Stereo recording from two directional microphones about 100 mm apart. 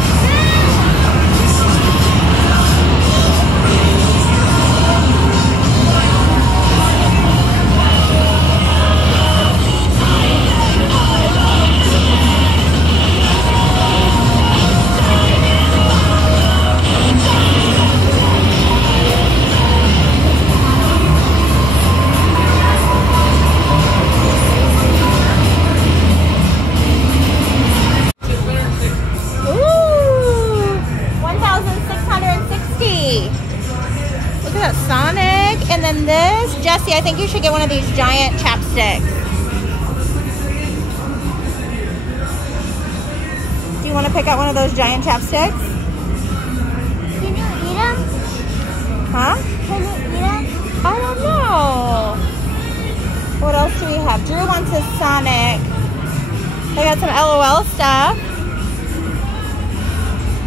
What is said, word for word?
And then this, Jesse, I think you should get one of these giant chapsticks. Do you want to pick out one of those giant chapsticks? Can you eat them? Huh? Can you eat them? I don't know. What else do we have? Drew wants his Sonic. They got some L O L stuff.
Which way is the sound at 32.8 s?
15° left (ahead or behind).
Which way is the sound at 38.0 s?
5° left (ahead or behind).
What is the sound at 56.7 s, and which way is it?
Speech, 15° left (ahead or behind).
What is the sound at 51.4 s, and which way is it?
Music, 15° left (ahead or behind).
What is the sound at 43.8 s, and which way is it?
A woman's voice, 25° left (ahead or behind).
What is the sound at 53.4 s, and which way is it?
Speech, 30° left (ahead or behind).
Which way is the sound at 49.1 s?
25° left (ahead or behind).